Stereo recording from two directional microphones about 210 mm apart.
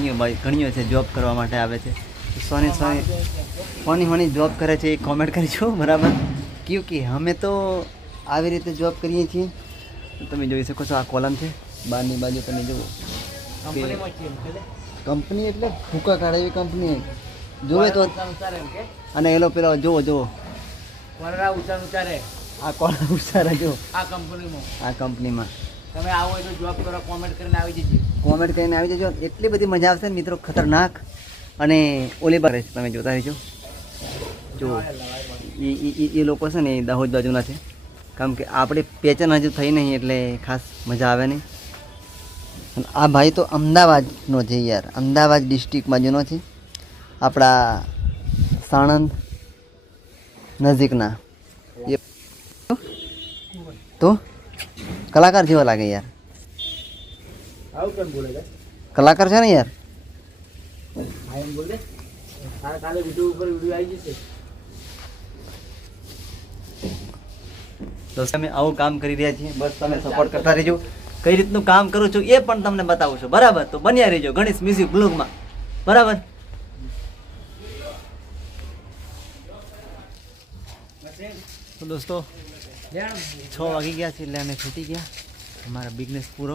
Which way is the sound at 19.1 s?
20° left (ahead or behind).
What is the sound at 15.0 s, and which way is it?
Speech, 25° left (ahead or behind).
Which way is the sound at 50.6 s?
5° left (ahead or behind).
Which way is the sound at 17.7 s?
25° left (ahead or behind).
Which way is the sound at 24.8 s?
20° left (ahead or behind).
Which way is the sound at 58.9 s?
Centre (ahead or behind).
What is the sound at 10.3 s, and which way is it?
Speech, 15° left (ahead or behind).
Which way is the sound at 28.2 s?
15° left (ahead or behind).